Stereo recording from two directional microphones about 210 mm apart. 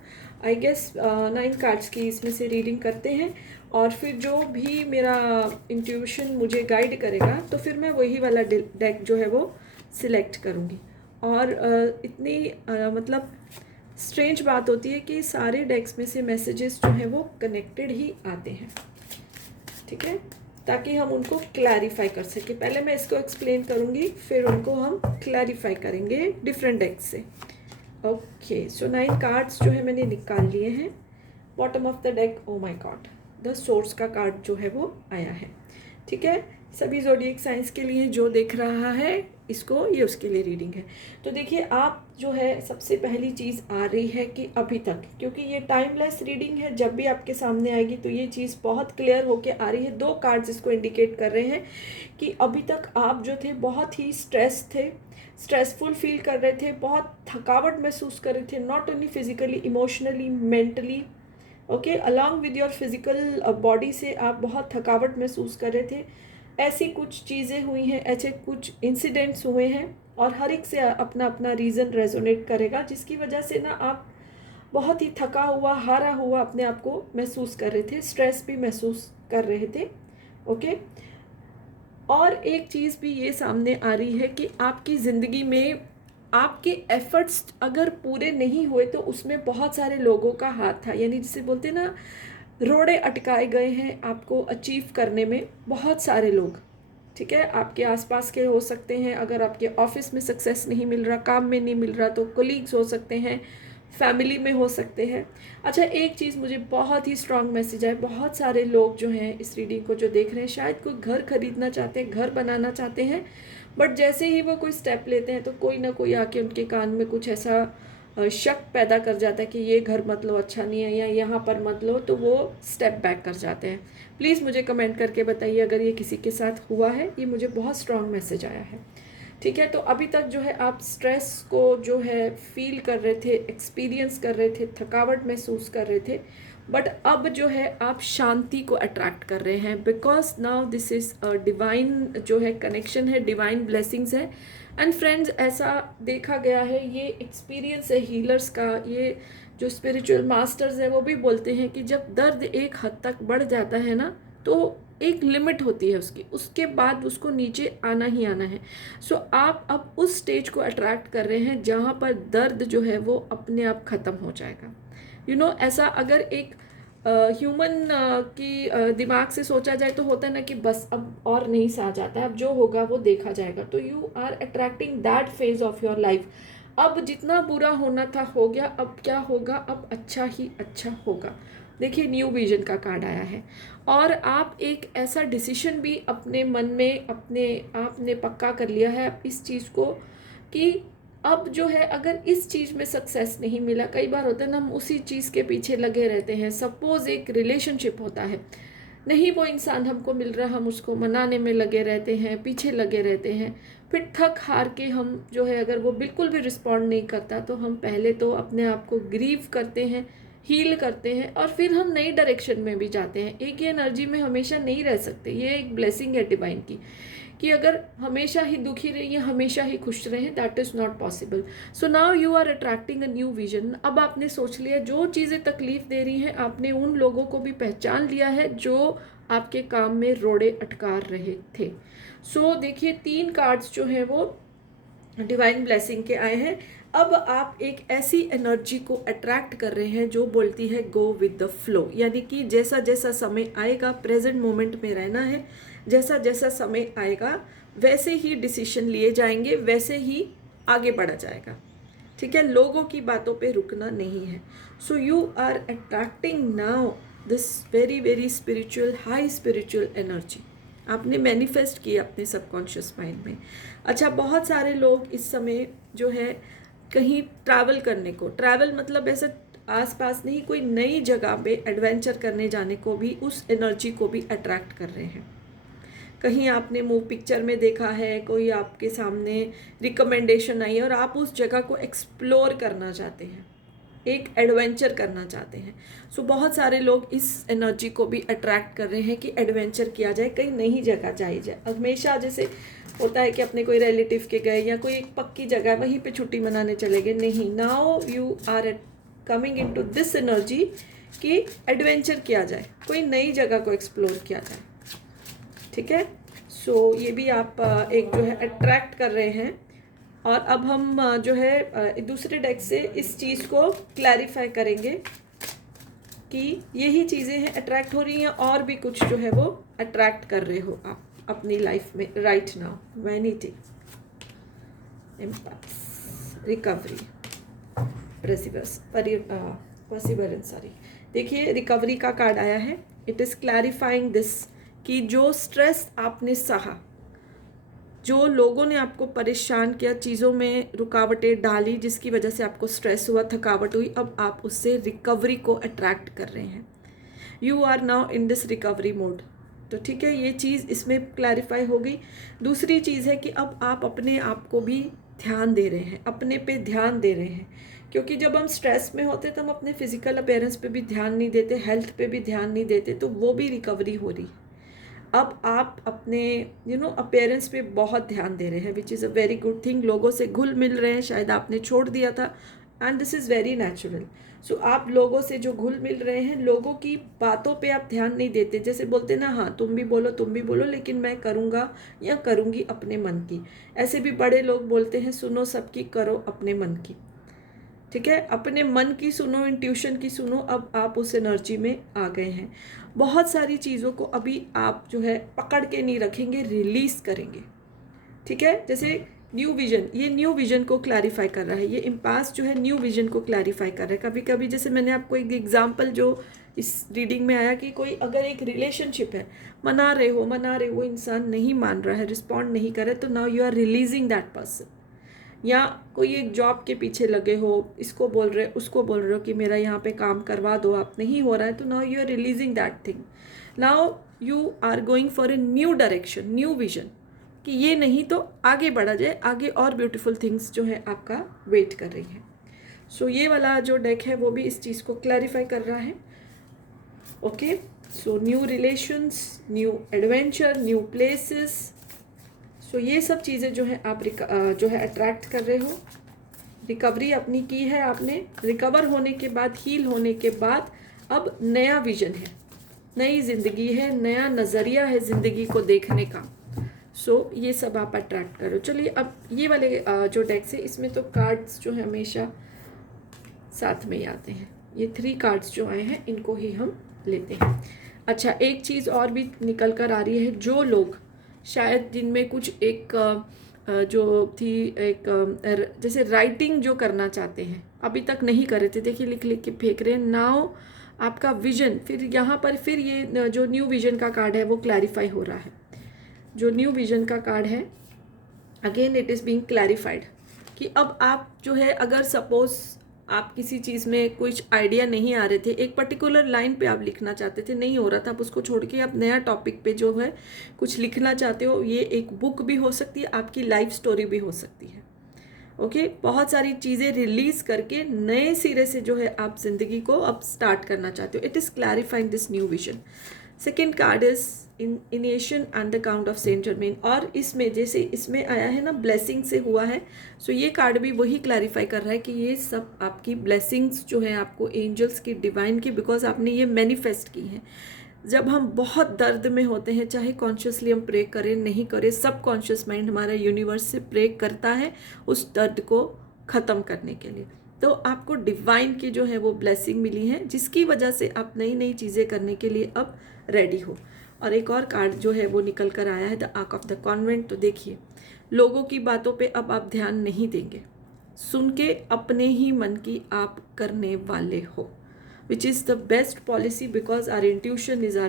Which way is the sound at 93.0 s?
45° right (ahead or behind).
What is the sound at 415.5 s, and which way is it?
A woman's voice, 50° right (ahead or behind).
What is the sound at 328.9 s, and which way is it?
A woman's voice, 50° right (ahead or behind).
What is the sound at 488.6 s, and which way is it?
A woman's voice, 50° right (ahead or behind).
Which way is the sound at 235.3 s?
50° right (ahead or behind).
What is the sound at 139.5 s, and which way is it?
A woman's voice, 55° right (ahead or behind).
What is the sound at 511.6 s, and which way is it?
A woman's voice, 55° right (ahead or behind).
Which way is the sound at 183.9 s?
55° right (ahead or behind).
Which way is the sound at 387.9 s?
50° right (ahead or behind).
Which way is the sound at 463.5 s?
50° right (ahead or behind).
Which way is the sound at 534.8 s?
55° right (ahead or behind).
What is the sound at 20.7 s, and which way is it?
A woman's voice, 45° right (ahead or behind).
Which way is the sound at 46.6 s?
40° right (ahead or behind).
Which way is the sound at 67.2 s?
40° right (ahead or behind).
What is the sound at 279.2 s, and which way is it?
A woman's voice, 55° right (ahead or behind).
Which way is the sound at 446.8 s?
50° right (ahead or behind).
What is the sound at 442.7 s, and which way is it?
A woman's voice, 45° right (ahead or behind).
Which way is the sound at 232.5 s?
50° right (ahead or behind).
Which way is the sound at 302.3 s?
50° right (ahead or behind).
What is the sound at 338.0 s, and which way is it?
Speech, 55° right (ahead or behind).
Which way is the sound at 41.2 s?
35° right (ahead or behind).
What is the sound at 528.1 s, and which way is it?
Speech, 55° right (ahead or behind).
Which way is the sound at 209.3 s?
45° right (ahead or behind).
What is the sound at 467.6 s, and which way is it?
A woman's voice, 55° right (ahead or behind).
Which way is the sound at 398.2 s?
50° right (ahead or behind).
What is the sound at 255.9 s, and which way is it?
A woman's voice, 55° right (ahead or behind).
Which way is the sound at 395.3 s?
50° right (ahead or behind).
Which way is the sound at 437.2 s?
50° right (ahead or behind).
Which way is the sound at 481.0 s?
55° right (ahead or behind).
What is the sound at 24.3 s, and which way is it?
A woman's voice, 50° right (ahead or behind).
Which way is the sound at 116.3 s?
45° right (ahead or behind).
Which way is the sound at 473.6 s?
55° right (ahead or behind).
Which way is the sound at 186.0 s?
45° right (ahead or behind).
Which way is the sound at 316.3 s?
50° right (ahead or behind).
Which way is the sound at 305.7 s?
45° right (ahead or behind).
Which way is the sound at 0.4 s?
50° right (ahead or behind).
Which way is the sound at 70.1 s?
40° right (ahead or behind).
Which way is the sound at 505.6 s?
55° right (ahead or behind).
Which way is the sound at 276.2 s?
55° right (ahead or behind).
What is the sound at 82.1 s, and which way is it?
A woman's voice, 45° right (ahead or behind).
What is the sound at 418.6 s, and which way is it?
A woman's voice, 50° right (ahead or behind).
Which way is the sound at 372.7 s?
50° right (ahead or behind).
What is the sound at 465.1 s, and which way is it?
A woman's voice, 50° right (ahead or behind).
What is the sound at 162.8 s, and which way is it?
Music, 55° right (ahead or behind).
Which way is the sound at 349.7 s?
55° right (ahead or behind).